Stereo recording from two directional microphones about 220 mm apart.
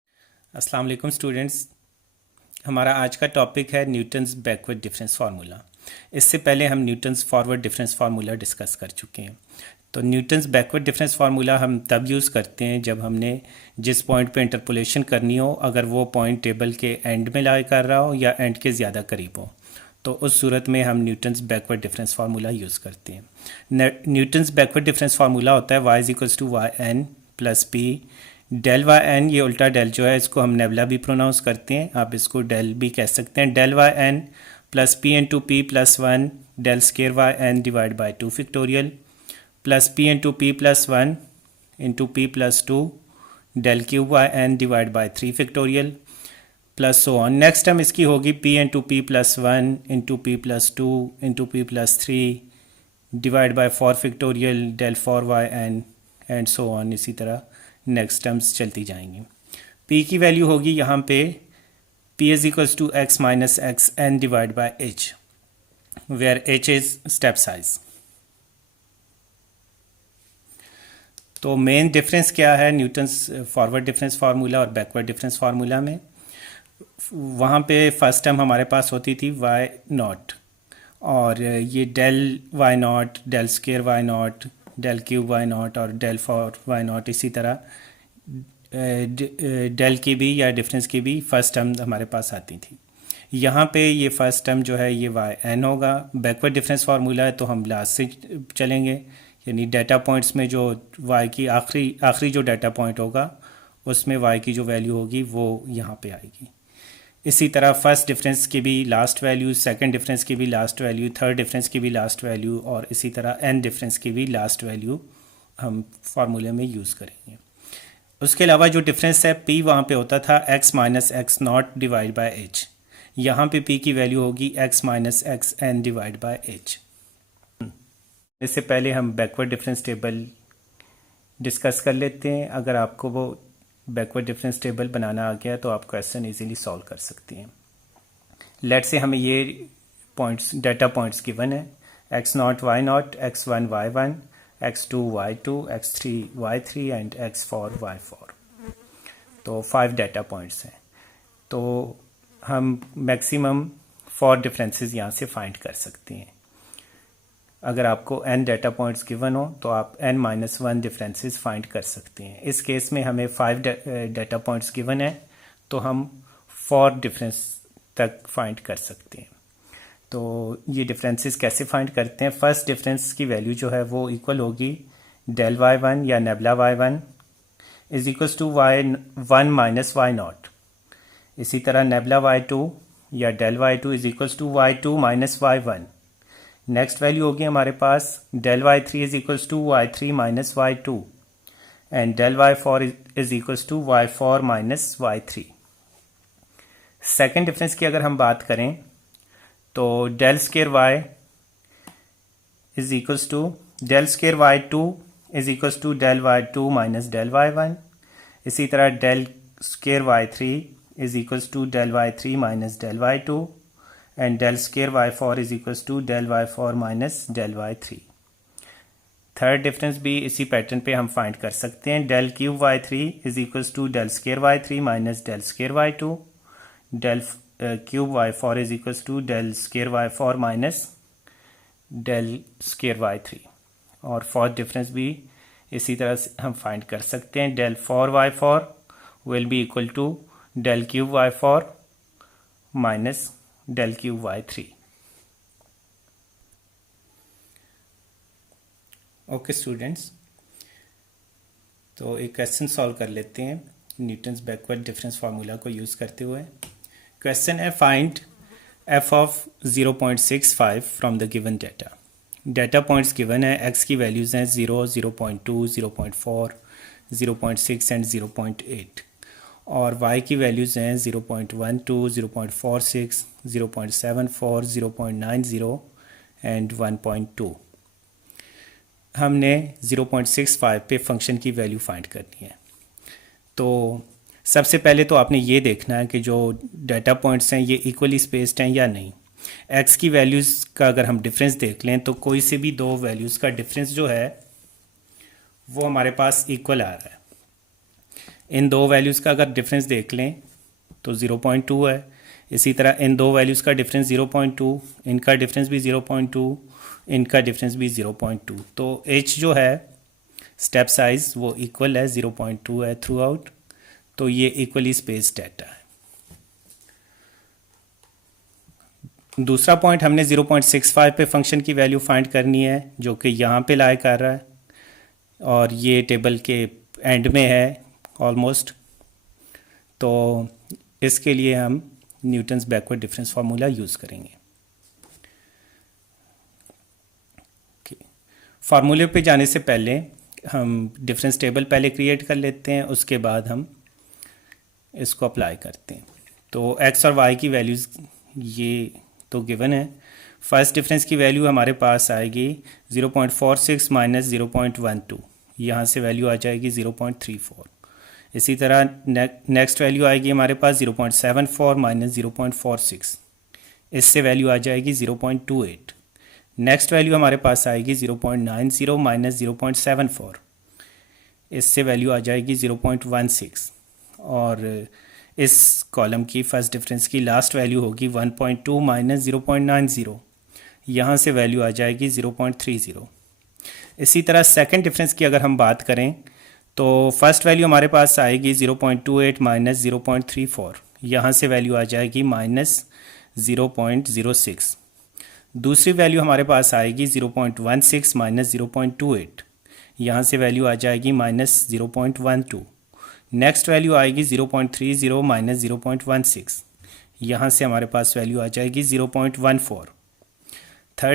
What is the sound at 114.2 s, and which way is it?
Speech, 45° right (ahead or behind).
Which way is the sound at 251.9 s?
40° right (ahead or behind).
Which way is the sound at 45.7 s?
45° right (ahead or behind).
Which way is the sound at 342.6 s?
40° right (ahead or behind).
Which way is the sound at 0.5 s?
45° right (ahead or behind).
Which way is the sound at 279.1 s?
40° right (ahead or behind).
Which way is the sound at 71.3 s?
45° right (ahead or behind).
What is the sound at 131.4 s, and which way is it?
Speech, 10° left (ahead or behind).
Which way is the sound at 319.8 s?
40° right (ahead or behind).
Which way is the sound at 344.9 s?
40° right (ahead or behind).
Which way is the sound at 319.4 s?
40° right (ahead or behind).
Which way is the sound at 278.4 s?
40° right (ahead or behind).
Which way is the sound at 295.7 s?
40° right (ahead or behind).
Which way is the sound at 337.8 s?
45° right (ahead or behind).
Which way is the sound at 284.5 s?
45° right (ahead or behind).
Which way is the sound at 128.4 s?
10° left (ahead or behind).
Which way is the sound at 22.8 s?
50° right (ahead or behind).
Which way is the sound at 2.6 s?
45° right (ahead or behind).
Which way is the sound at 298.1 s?
45° right (ahead or behind).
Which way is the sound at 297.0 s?
45° right (ahead or behind).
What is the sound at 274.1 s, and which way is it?
Speech, 40° right (ahead or behind).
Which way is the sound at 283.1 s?
45° right (ahead or behind).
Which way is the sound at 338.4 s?
40° right (ahead or behind).